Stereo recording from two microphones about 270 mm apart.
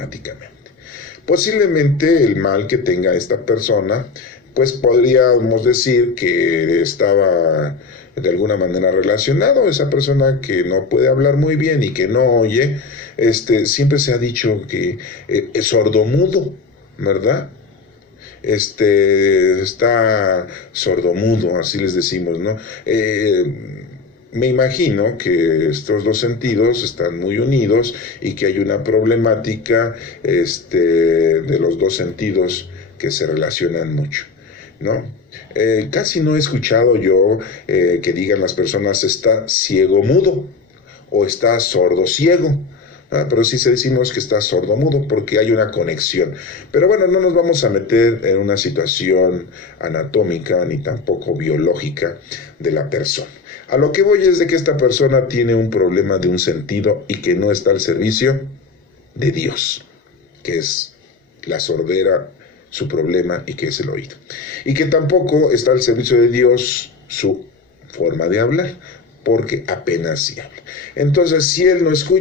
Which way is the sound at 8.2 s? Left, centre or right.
Left.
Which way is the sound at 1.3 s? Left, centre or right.
Left.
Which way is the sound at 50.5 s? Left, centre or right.
Left.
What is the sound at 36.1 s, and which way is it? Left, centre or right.
Speech, left.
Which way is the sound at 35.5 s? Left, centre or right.
Left.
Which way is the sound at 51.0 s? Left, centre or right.
Left.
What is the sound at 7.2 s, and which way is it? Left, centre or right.
Speech, left.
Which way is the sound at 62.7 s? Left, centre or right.
Left.